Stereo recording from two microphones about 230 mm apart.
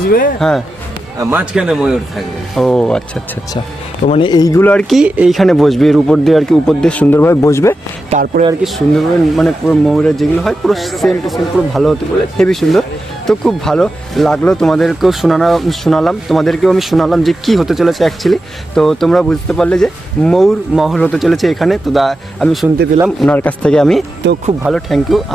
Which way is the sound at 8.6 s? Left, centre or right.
Centre.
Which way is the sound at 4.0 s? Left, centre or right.
Left.